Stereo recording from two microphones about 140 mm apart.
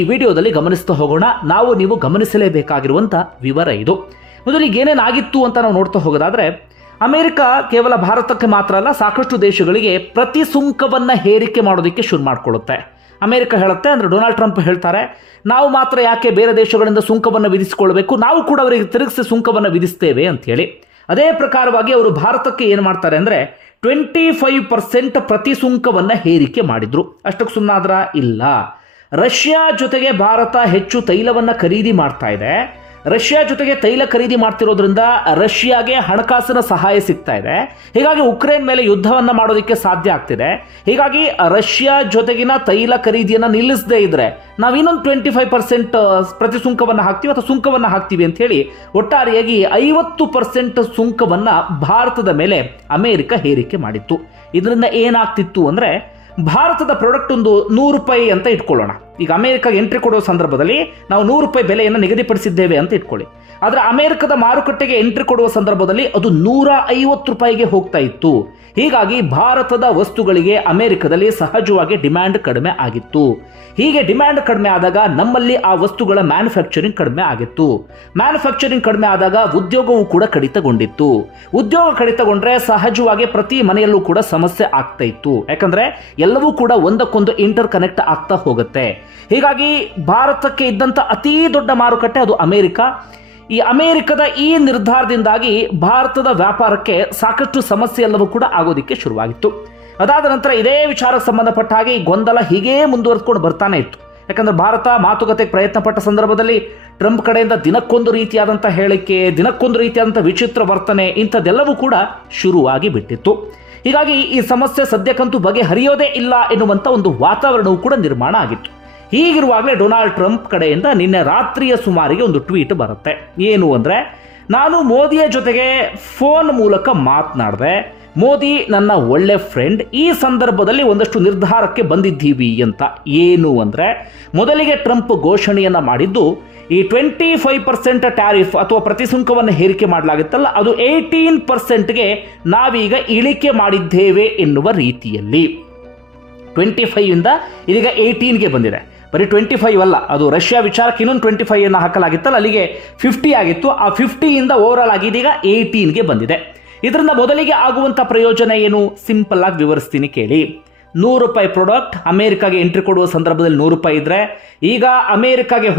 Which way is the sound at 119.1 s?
45° left (ahead or behind).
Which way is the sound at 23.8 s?
45° left (ahead or behind).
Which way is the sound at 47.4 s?
40° left (ahead or behind).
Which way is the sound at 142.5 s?
45° left (ahead or behind).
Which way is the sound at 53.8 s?
55° left (ahead or behind).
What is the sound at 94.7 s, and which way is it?
A man's voice, 40° left (ahead or behind).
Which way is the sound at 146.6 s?
35° left (ahead or behind).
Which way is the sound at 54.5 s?
40° left (ahead or behind).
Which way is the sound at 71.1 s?
45° left (ahead or behind).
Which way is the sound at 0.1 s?
40° left (ahead or behind).